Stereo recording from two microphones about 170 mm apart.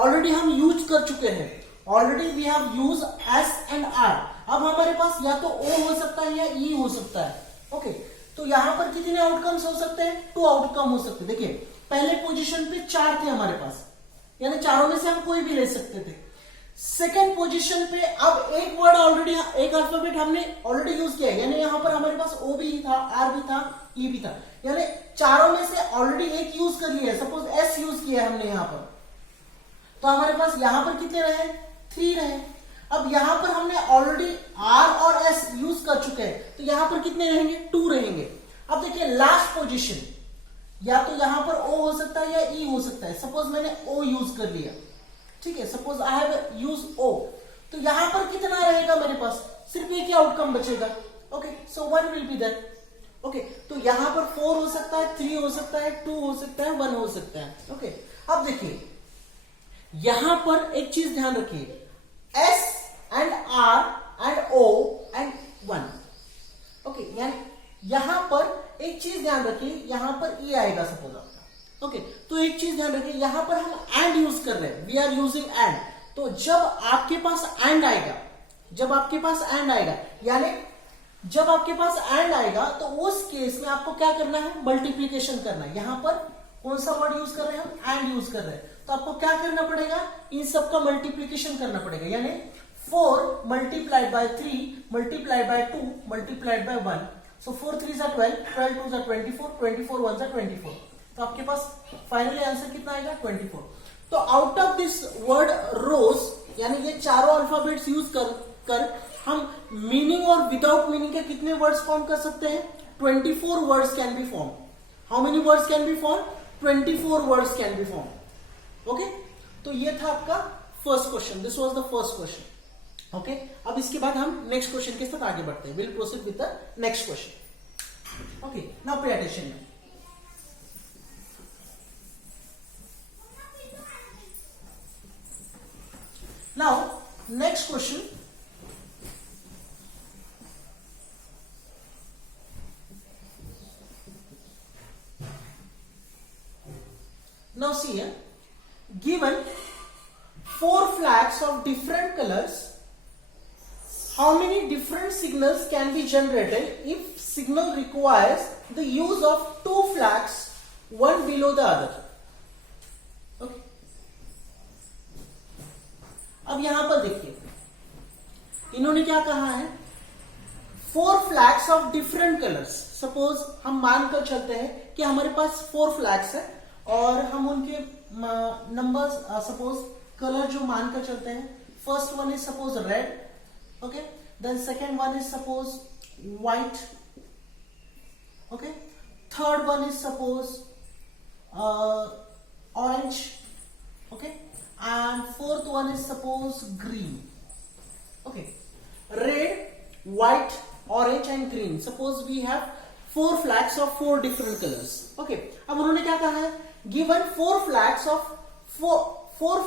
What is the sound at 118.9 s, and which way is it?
Speech, 30° right (ahead or behind).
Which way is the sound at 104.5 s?
30° right (ahead or behind).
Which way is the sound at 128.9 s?
20° right (ahead or behind).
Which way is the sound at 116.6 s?
25° right (ahead or behind).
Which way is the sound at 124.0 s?
35° right (ahead or behind).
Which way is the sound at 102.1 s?
15° right (ahead or behind).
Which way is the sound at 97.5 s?
15° right (ahead or behind).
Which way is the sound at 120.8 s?
35° right (ahead or behind).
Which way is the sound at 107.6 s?
35° right (ahead or behind).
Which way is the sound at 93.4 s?
15° right (ahead or behind).